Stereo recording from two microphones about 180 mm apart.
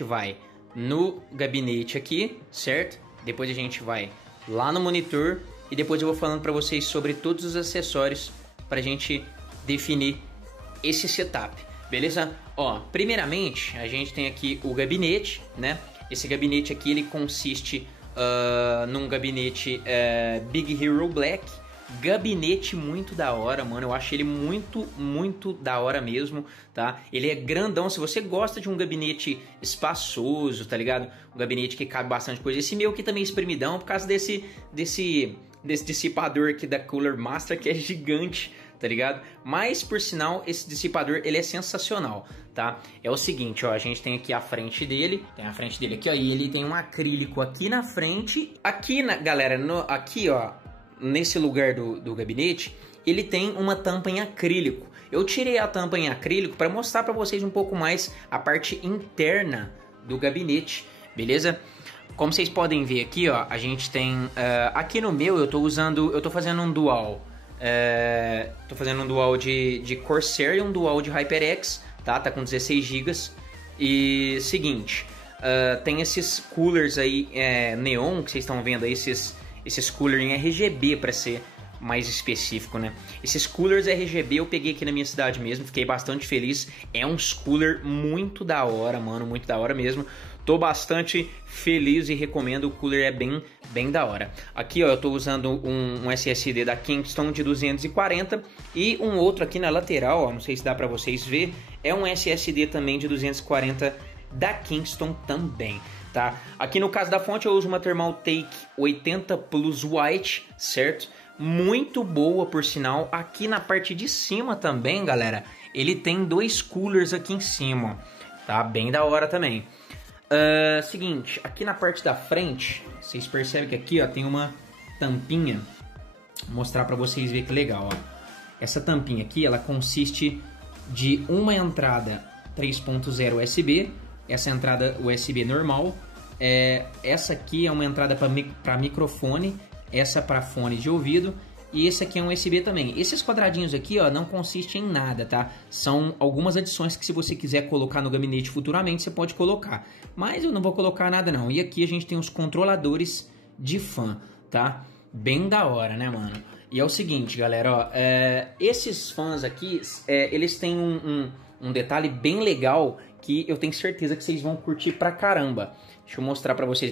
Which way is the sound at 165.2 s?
10° left (ahead or behind).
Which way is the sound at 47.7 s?
15° left (ahead or behind).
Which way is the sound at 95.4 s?
Centre (ahead or behind).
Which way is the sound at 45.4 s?
35° left (ahead or behind).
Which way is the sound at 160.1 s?
10° left (ahead or behind).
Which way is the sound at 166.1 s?
Centre (ahead or behind).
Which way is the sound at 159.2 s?
25° left (ahead or behind).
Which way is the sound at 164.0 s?
15° left (ahead or behind).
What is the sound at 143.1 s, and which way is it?
Speech, 45° left (ahead or behind).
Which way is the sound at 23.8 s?
Centre (ahead or behind).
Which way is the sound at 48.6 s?
5° right (ahead or behind).